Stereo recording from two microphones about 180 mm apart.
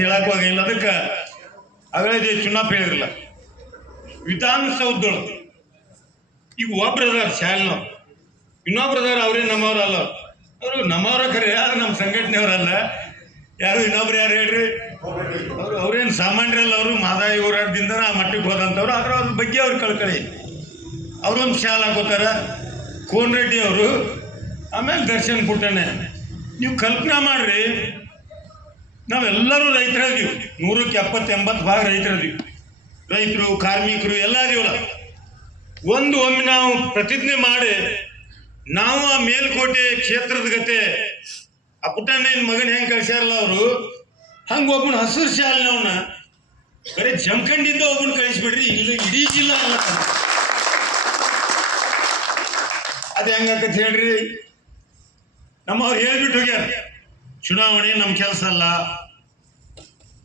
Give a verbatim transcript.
ಹೇಳಕ್ಕಾಗಿಲ್ಲ. ಅದಕ್ಕೆ ಅಗಳೇ ಚುನಾಪ್ ಹೇಳಿರಲ್ಲ, ವಿಧಾನಸೌಧದೊಳಗೆ ಈಗ ಒಬ್ರದಾರ ಶಾಲೆನವ್ರು, ಇನ್ನೊಬ್ರದಾರ ಅವ್ರೇ ನಮ್ಮವ್ರಲ್ಲ, ಅವರು ನಮ್ಮವ್ರ ಖರೆ, ಯಾರು ನಮ್ಮ ಸಂಘಟನೆಯವರಲ್ಲ. ಯಾರು ಇನ್ನೊಬ್ರು ಯಾರು ಹೇಳ್ರಿ, ಅವರು ಅವ್ರೇನು ಸಾಮಾನ್ಯರಲ್ಲ, ಅವರು ಮಾದಾಯಿ ಹೋರಾಟದಿಂದ ಆ ಮಟ್ಟಕ್ಕೆ ಹೋದಂಥವ್ರು. ಆದ್ರೆ ಅವ್ರ ಬಗ್ಗೆ ಅವ್ರು ಕಳ್ಕಳಿ, ಅವರೊಂದು ಶಾಲೆ ಹಾಕೋತಾರ. ಕೋನ್ ರೆಡ್ಡಿ ಅವರು, ಆಮೇಲೆ ದರ್ಶನ್ ಪುಟ್ಟನೆ. ನೀವು ಕಲ್ಪನಾ ಮಾಡ್ರಿ, ನಾವೆಲ್ಲರೂ ರೈತರದೀವಿ, ನೂರಕ್ಕೆ ಎಪ್ಪತ್ತು ಎಂಬತ್ತು ಭಾಗ ರೈತರದೀವಿ. ರೈತರು, ಕಾರ್ಮಿಕರು ಎಲ್ಲ ಇದೀವಲ್ಲ. ಒಂದು ಒಮ್ಮೆ ನಾವು ಪ್ರತಿಜ್ಞೆ ಮಾಡಿ ನಾವು ಆ ಮೇಲ್ಕೋಟೆ ಕ್ಷೇತ್ರದ ಗತೆ ಆ ಪುಟ್ಟಣ್ಣನ ಮಗನ ಹೆಂಗೆ ಕಳಿಸ್ಯಾರಲ್ಲ ಅವರು, ಹಂಗೆ ಒಬ್ಬನ ಹಸಿರು ಶಾಲೆನವನ್ನ ಬರೀ ಜಮಖಂಡಿಂದ ಒಬ್ಬನ ಕಳಿಸ್ಬಿಡ್ರಿ, ಇಲ್ಲಿ ಇಡೀ ಜಿಲ್ಲಾ ಅಲ್ಲ. ಅದು ಹೆಂಗಾಕತ್ ಹೇಳ್ರಿ? ನಮ್ಮವ್ರು ಹೇಳ್ಬಿಟ್ಟು ಹೋಗ್ಯಾರ, ಚುನಾವಣೆ ನಮ್ಮ ಕೆಲಸ ಅಲ್ಲ,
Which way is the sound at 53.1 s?
25° left (ahead or behind).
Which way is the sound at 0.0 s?
10° left (ahead or behind).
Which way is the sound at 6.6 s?
5° left (ahead or behind).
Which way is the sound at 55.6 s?
15° left (ahead or behind).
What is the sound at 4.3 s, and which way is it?
A man's voice, 10° left (ahead or behind).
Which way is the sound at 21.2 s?
10° left (ahead or behind).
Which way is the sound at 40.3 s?
5° left (ahead or behind).